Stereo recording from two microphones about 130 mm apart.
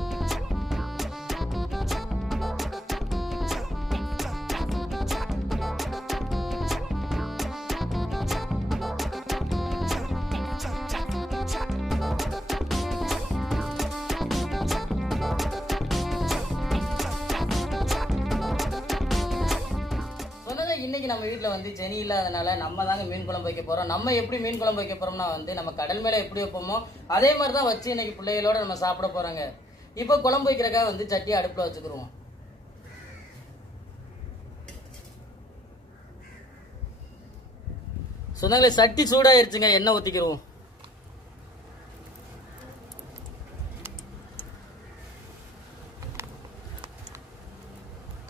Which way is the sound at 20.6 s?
25° left (ahead or behind).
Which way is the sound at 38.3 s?
30° left (ahead or behind).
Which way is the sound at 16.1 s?
Centre (ahead or behind).